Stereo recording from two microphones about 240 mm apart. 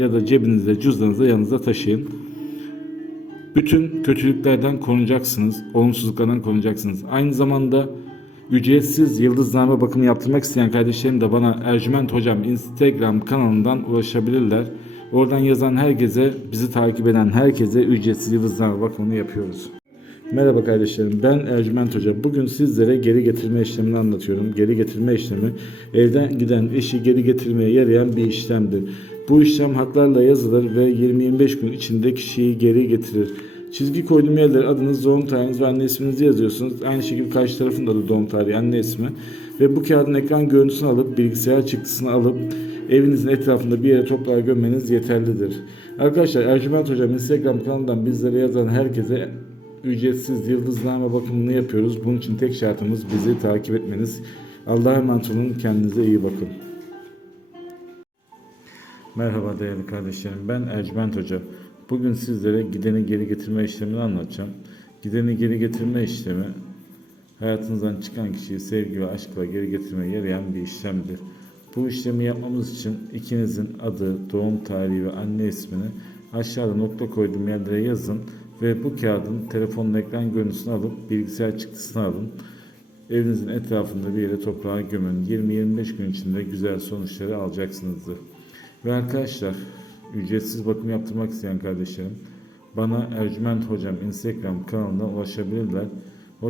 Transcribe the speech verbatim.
ya da cebinizde, cüzdanınızda yanınızda taşıyın. Bütün kötülüklerden korunacaksınız, olumsuzluklardan korunacaksınız. Aynı zamanda ücretsiz yıldızname bakımı yaptırmak isteyen kardeşlerim de bana Ercüment Hocam Instagram kanalından ulaşabilirler. Oradan yazan herkese, bizi takip eden herkese ücretsiz yıldızname bakımını yapıyoruz. Merhaba kardeşlerim, ben Ercüment Hoca. Bugün sizlere geri getirme işlemini anlatıyorum. Geri getirme işlemi, evden giden eşi geri getirmeye yarayan bir işlemdir. Bu işlem haklarla yazılır ve yirmi yirmi beş gün içinde kişiyi geri getirir. Çizgi koyduğum yerlere adınız, doğum tarihiniz ve anne isminizi yazıyorsunuz. Aynı şekilde karşı tarafında da doğum tarihi, anne ismi. Ve bu kağıdın ekran görüntüsünü alıp, bilgisayar çıktısını alıp evinizin etrafında bir yere toprağa gömmeniz yeterlidir. Arkadaşlar, Ercüment Hocam Instagram kanalından bizlere yazan herkese ücretsiz yıldızname bakımını yapıyoruz. Bunun için tek şartımız bizi takip etmeniz. Allah'a emanet olun. Kendinize iyi bakın. Merhaba değerli kardeşlerim. Ben Ercüment Hoca. Bugün sizlere gideni geri getirme işlemini anlatacağım. Gideni geri getirme işlemi, hayatınızdan çıkan kişiyi sevgi ve aşkla geri getirmeye yarayan bir işlemdir. Bu işlemi yapmamız için ikinizin adı, doğum tarihi ve anne ismini aşağıda nokta koyduğum yerlere yazın ve bu kağıdın telefonun ekran görüntüsünü alıp bilgisayar çıktısını alın. Evinizin etrafında bir yere toprağa gömün. yirmi yirmi beş gün içinde güzel sonuçları alacaksınızdır. Ve arkadaşlar, ücretsiz bakım yaptırmak isteyen kardeşlerim bana Ercüment Hocam Instagram kanalından ulaşabilirler.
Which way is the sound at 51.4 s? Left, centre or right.
Left.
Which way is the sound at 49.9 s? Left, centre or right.
Left.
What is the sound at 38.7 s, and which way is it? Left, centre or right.
A man's voice, left.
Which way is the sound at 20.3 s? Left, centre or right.
Centre.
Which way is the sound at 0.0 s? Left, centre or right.
Left.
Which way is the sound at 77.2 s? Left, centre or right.
Centre.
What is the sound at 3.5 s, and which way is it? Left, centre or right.
A man's voice, left.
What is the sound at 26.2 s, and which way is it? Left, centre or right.
A man's voice, left.